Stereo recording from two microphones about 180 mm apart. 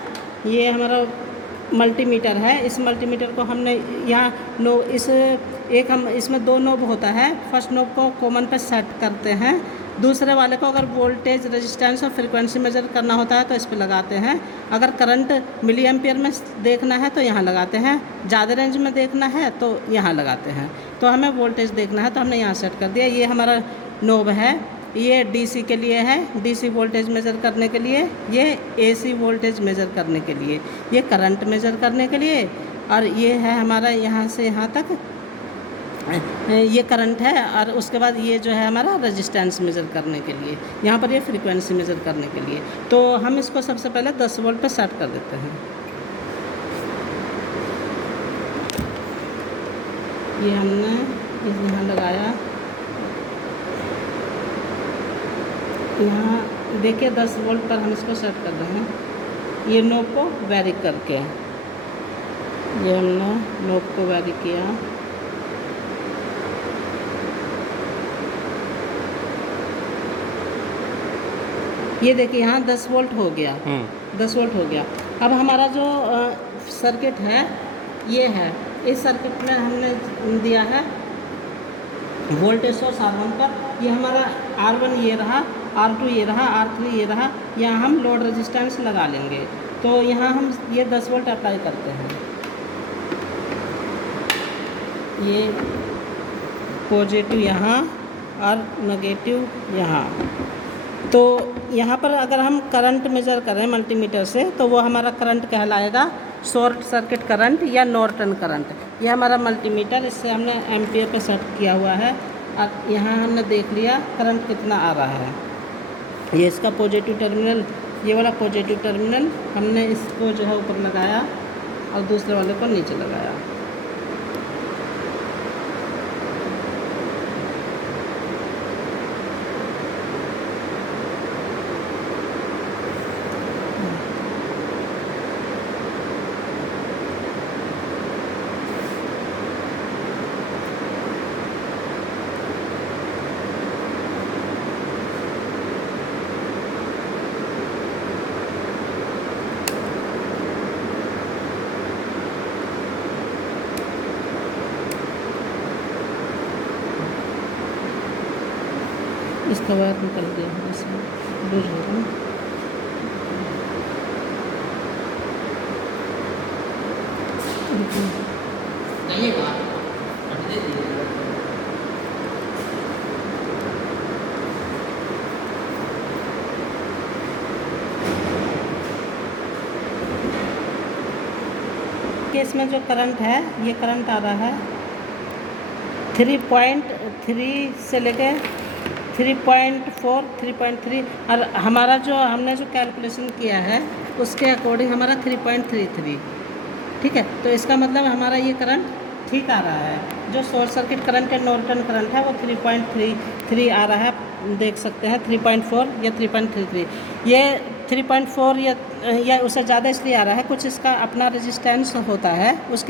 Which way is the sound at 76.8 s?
60° left (ahead or behind).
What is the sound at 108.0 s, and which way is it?
A woman's voice, 15° left (ahead or behind).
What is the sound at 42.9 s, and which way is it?
Speech, 70° left (ahead or behind).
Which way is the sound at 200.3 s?
65° left (ahead or behind).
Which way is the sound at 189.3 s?
40° left (ahead or behind).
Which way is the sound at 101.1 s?
50° left (ahead or behind).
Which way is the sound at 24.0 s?
65° left (ahead or behind).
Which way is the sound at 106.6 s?
Centre (ahead or behind).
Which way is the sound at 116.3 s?
50° left (ahead or behind).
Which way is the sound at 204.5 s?
40° left (ahead or behind).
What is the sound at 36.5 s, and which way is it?
A woman's voice, 60° left (ahead or behind).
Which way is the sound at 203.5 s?
50° left (ahead or behind).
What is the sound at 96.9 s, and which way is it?
A woman's voice, 65° left (ahead or behind).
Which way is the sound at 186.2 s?
45° left (ahead or behind).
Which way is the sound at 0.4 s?
40° left (ahead or behind).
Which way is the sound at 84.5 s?
65° left (ahead or behind).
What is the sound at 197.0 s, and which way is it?
A woman's voice, 65° left (ahead or behind).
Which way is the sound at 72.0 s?
55° left (ahead or behind).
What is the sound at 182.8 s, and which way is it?
A woman's voice, 50° left (ahead or behind).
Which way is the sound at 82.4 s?
65° left (ahead or behind).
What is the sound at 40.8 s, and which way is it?
A woman's voice, 55° left (ahead or behind).